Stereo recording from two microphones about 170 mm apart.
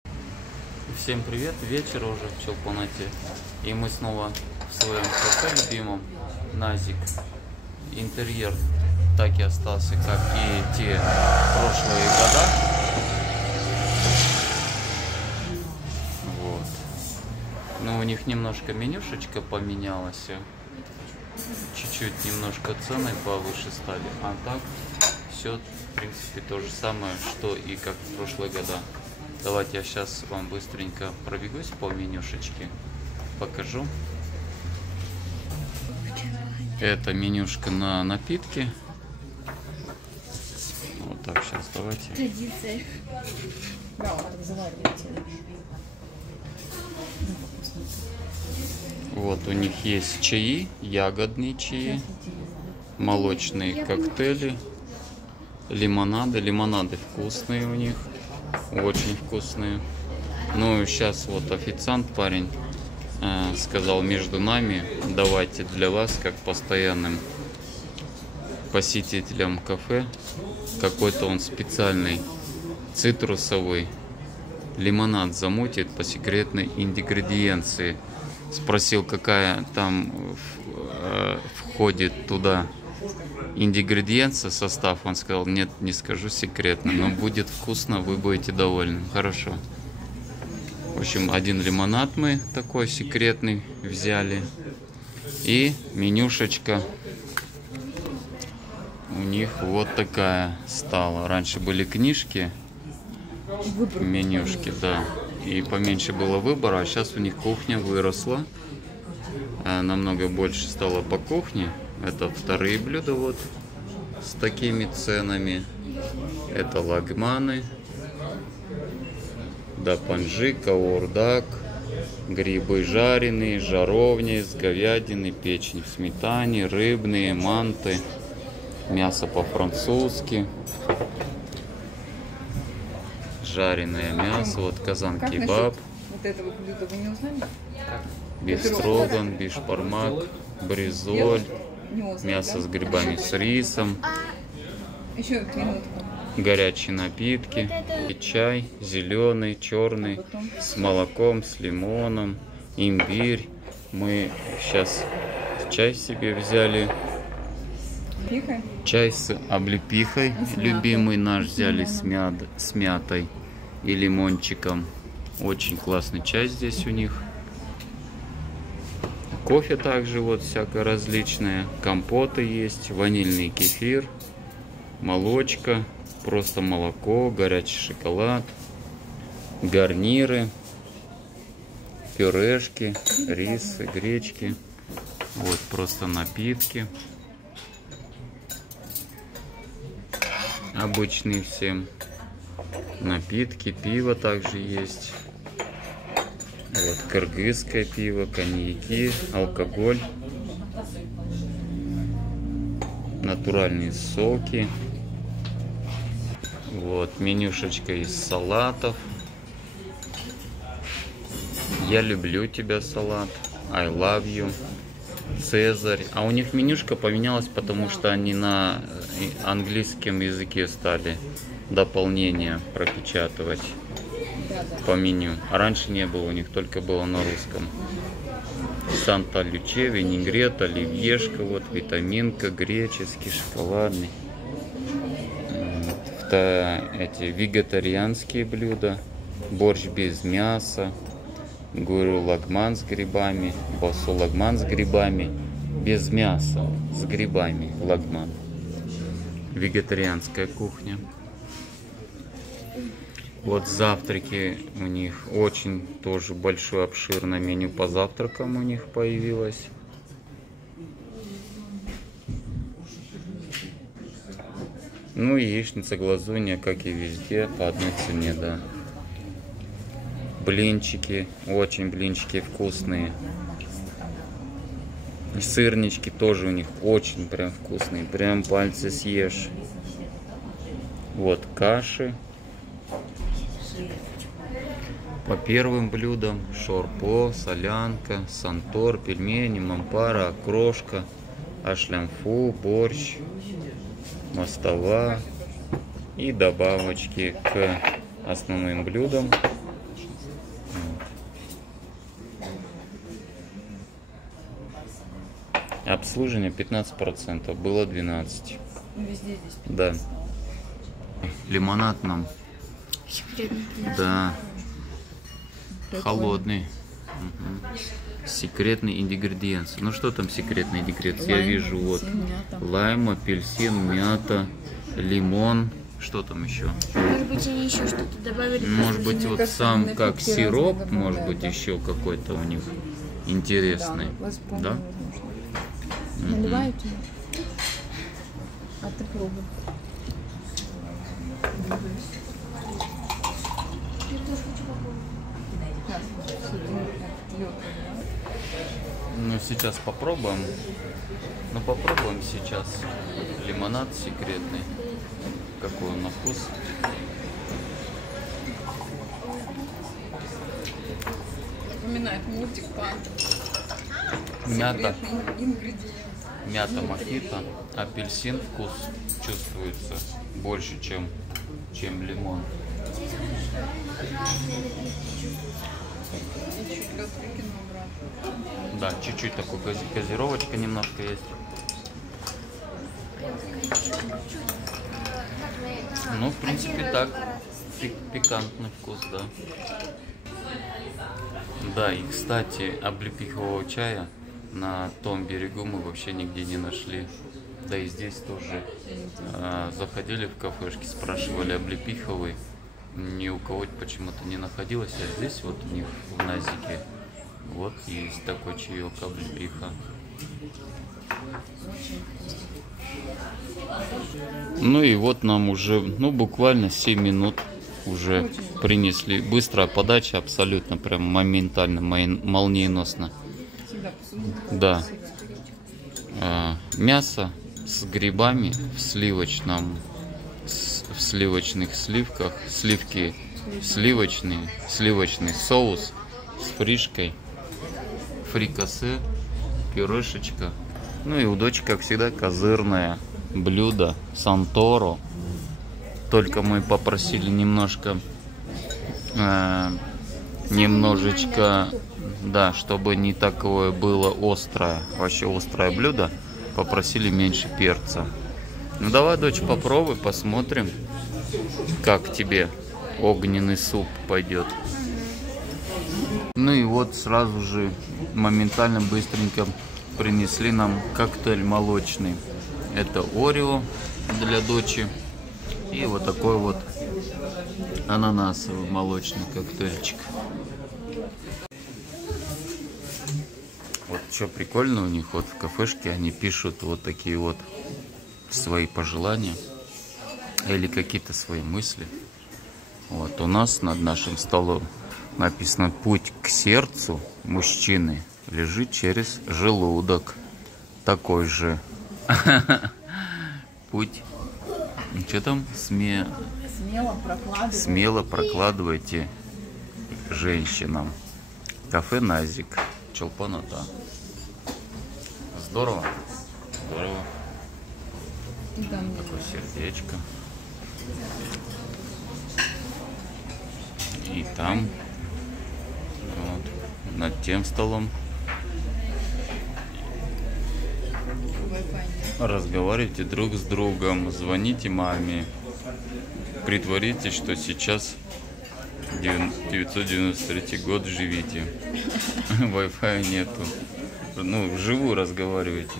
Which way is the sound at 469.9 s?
10° right (ahead or behind).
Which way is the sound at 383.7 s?
15° right (ahead or behind).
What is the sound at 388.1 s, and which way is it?
A man's voice, 10° left (ahead or behind).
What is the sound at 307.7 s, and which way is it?
A man's voice, 20° right (ahead or behind).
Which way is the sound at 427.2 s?
35° right (ahead or behind).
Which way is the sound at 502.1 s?
10° right (ahead or behind).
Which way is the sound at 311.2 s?
15° right (ahead or behind).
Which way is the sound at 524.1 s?
Centre (ahead or behind).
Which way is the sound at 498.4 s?
20° right (ahead or behind).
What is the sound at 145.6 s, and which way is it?
Speech, 10° right (ahead or behind).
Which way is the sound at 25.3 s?
5° left (ahead or behind).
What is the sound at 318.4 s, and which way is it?
Speech, 5° left (ahead or behind).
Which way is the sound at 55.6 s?
Centre (ahead or behind).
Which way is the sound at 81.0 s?
5° right (ahead or behind).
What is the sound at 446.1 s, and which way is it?
Speech, 15° right (ahead or behind).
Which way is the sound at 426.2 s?
30° right (ahead or behind).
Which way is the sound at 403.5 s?
5° left (ahead or behind).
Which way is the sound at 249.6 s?
15° right (ahead or behind).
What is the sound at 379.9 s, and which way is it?
A man's voice, 10° left (ahead or behind).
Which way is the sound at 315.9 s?
Centre (ahead or behind).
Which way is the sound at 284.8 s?
10° right (ahead or behind).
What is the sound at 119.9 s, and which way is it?
Speech, centre (ahead or behind).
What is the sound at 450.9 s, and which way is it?
Speech, 30° right (ahead or behind).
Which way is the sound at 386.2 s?
5° left (ahead or behind).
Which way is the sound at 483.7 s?
15° right (ahead or behind).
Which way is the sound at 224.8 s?
10° right (ahead or behind).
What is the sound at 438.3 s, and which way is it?
A man's voice, 5° right (ahead or behind).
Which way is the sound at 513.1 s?
25° right (ahead or behind).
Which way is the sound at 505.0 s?
Centre (ahead or behind).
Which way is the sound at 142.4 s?
5° right (ahead or behind).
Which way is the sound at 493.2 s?
30° right (ahead or behind).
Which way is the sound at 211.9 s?
10° right (ahead or behind).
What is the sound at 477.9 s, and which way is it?
A man's voice, 10° left (ahead or behind).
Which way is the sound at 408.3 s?
10° left (ahead or behind).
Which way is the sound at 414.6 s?
40° right (ahead or behind).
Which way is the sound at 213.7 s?
5° right (ahead or behind).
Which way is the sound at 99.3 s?
5° left (ahead or behind).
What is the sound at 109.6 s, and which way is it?
Speech, centre (ahead or behind).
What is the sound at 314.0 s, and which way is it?
A man's voice, 15° right (ahead or behind).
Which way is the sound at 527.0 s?
5° left (ahead or behind).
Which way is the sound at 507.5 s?
15° right (ahead or behind).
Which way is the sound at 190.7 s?
10° right (ahead or behind).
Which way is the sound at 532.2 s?
Centre (ahead or behind).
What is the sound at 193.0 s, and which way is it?
Speech, 20° right (ahead or behind).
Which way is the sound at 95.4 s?
Centre (ahead or behind).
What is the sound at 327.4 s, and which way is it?
Speech, 30° right (ahead or behind).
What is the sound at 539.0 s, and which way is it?
Speech, 5° left (ahead or behind).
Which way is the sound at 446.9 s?
30° right (ahead or behind).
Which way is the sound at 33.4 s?
5° left (ahead or behind).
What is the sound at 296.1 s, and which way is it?
Speech, 15° right (ahead or behind).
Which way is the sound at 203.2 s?
20° right (ahead or behind).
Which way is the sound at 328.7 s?
Centre (ahead or behind).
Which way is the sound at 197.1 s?
15° right (ahead or behind).